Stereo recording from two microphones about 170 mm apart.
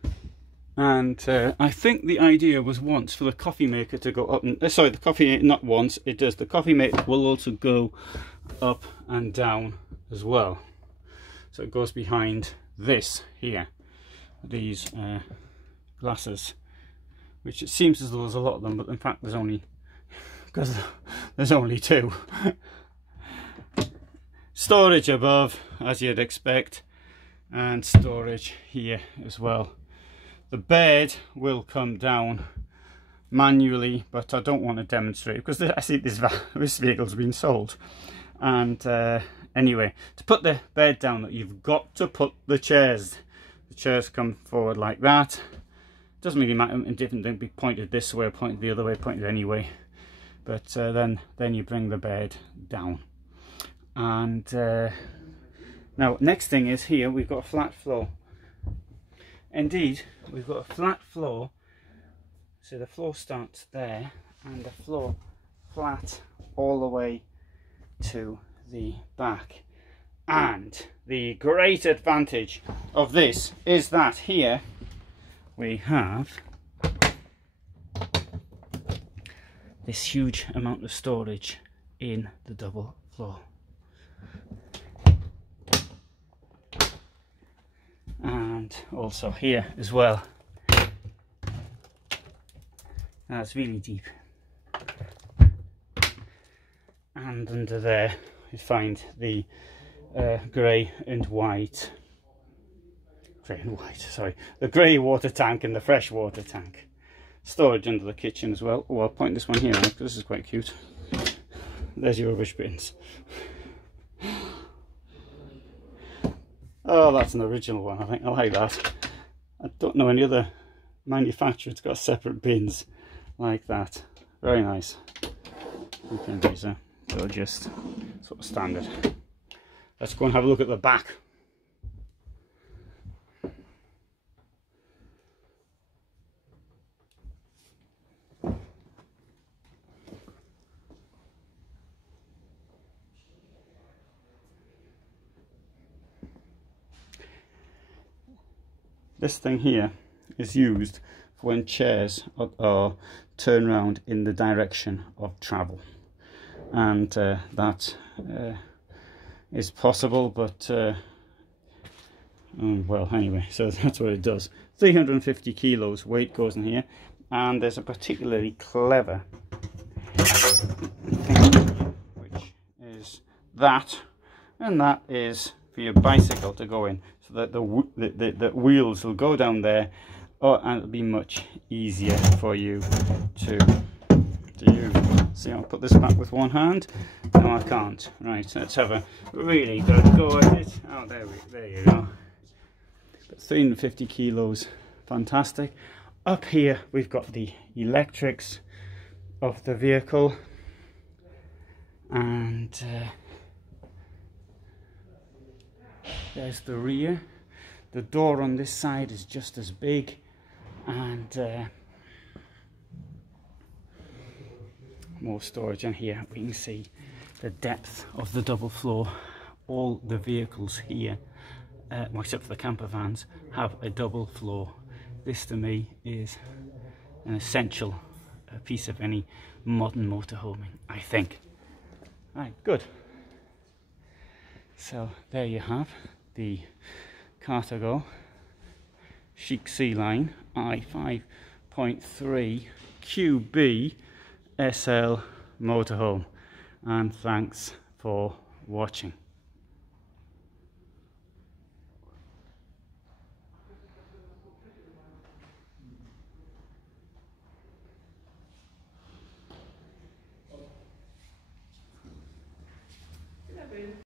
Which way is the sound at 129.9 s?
35° right (ahead or behind).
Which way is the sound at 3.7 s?
20° right (ahead or behind).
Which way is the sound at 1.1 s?
Centre (ahead or behind).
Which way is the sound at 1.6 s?
55° right (ahead or behind).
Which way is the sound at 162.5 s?
35° right (ahead or behind).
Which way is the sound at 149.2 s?
15° right (ahead or behind).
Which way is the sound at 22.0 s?
25° right (ahead or behind).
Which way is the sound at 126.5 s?
20° right (ahead or behind).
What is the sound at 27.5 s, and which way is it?
Speech, 60° right (ahead or behind).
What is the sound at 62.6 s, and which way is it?
Speech, centre (ahead or behind).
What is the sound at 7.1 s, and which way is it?
Speech, 45° left (ahead or behind).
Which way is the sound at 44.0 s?
10° right (ahead or behind).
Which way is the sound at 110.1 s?
20° right (ahead or behind).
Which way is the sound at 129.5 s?
15° right (ahead or behind).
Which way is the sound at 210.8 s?
15° right (ahead or behind).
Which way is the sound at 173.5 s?
5° right (ahead or behind).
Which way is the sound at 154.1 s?
25° right (ahead or behind).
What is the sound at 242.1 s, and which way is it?
Speech, 5° right (ahead or behind).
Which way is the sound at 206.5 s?
10° right (ahead or behind).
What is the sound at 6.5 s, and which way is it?
Speech, 5° right (ahead or behind).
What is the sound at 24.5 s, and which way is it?
Speech, 30° right (ahead or behind).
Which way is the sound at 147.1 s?
10° right (ahead or behind).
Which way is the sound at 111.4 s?
30° right (ahead or behind).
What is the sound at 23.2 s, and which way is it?
Gasp, 35° right (ahead or behind).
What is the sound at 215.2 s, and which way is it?
Speech, centre (ahead or behind).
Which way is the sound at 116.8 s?
25° right (ahead or behind).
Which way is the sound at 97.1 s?
10° right (ahead or behind).